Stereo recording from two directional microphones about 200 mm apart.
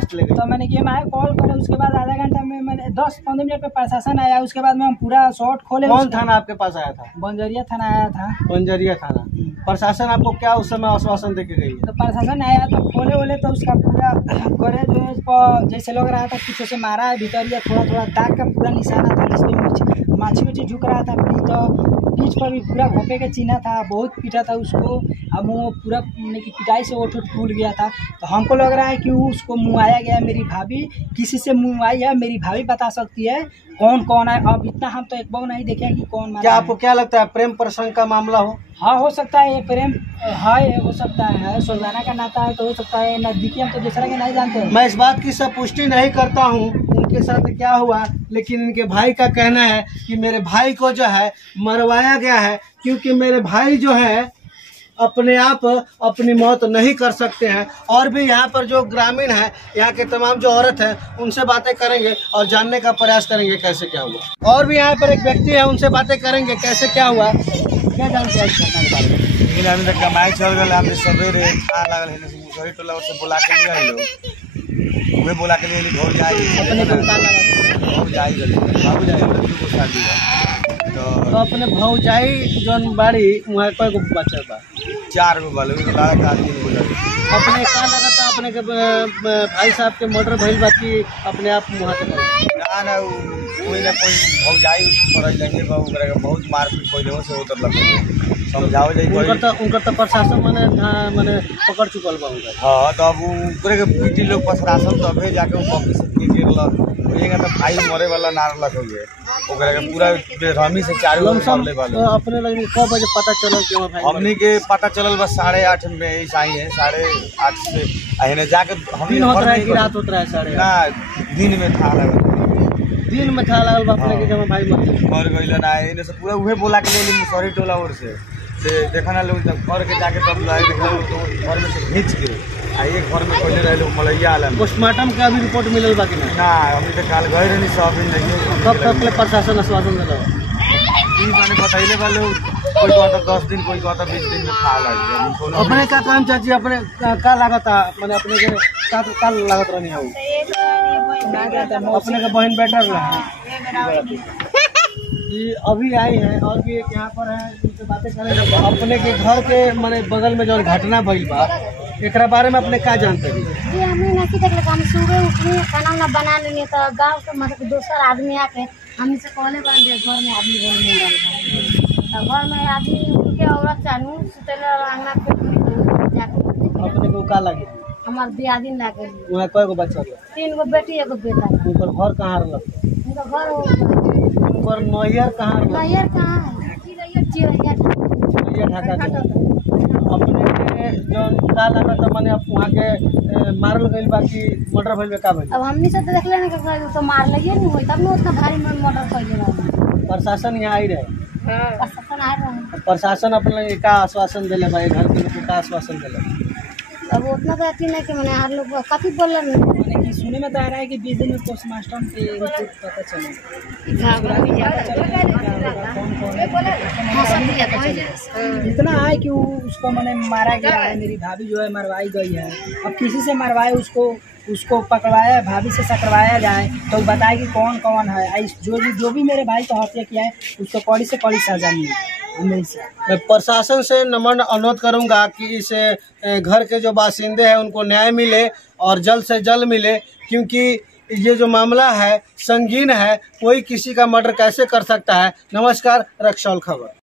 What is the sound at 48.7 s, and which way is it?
A man's voice, 10° right (ahead or behind).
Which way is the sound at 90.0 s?
20° left (ahead or behind).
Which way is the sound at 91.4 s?
5° right (ahead or behind).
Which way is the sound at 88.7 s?
5° right (ahead or behind).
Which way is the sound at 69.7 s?
10° left (ahead or behind).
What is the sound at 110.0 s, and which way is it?
Speech, 10° left (ahead or behind).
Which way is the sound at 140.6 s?
25° left (ahead or behind).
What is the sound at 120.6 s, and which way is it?
Speech, 15° left (ahead or behind).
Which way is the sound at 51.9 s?
15° left (ahead or behind).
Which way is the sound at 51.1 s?
30° left (ahead or behind).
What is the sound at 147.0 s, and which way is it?
Speech, 15° left (ahead or behind).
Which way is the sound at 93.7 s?
20° left (ahead or behind).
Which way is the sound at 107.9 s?
Centre (ahead or behind).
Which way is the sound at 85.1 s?
15° left (ahead or behind).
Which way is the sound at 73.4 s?
45° left (ahead or behind).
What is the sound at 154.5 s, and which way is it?
Laughter, 30° left (ahead or behind).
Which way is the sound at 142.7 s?
25° left (ahead or behind).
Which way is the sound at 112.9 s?
20° left (ahead or behind).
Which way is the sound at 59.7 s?
35° left (ahead or behind).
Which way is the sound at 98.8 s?
15° left (ahead or behind).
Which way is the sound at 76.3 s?
40° left (ahead or behind).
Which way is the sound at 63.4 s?
35° left (ahead or behind).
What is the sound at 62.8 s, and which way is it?
A man's voice, 20° left (ahead or behind).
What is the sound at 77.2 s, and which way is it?
Baby cry, 40° left (ahead or behind).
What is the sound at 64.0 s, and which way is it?
A man's voice, 5° left (ahead or behind).